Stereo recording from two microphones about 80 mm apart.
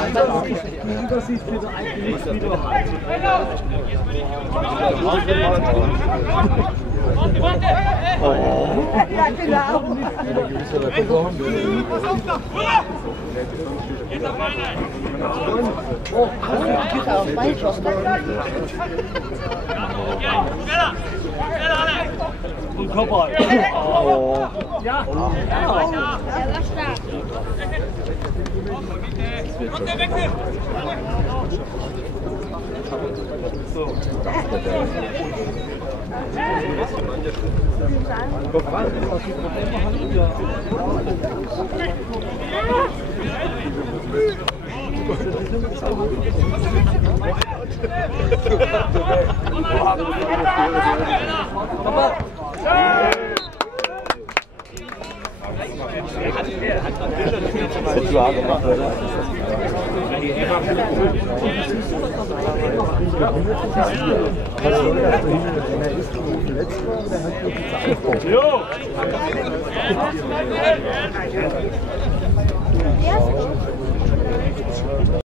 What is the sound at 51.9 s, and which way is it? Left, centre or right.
Speech, left.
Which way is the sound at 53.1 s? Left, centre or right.
Left.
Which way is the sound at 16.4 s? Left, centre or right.
Centre.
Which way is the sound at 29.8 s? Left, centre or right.
Centre.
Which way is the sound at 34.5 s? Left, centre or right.
Centre.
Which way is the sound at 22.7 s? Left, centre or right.
Left.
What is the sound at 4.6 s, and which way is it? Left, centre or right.
Speech, centre.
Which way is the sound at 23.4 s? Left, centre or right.
Centre.